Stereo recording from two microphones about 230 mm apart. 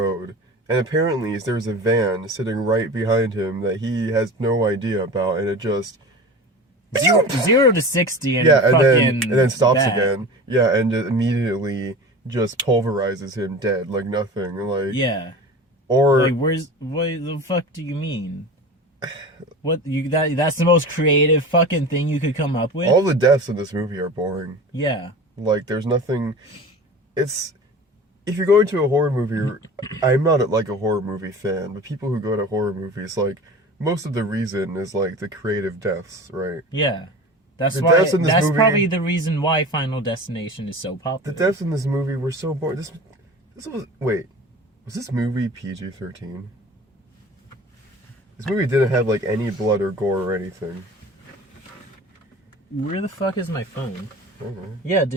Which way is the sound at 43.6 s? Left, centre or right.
Centre.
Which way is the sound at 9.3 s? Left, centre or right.
Centre.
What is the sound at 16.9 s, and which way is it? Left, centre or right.
Speech, centre.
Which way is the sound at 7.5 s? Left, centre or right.
Centre.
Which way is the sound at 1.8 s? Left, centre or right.
Centre.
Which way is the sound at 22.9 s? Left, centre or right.
Centre.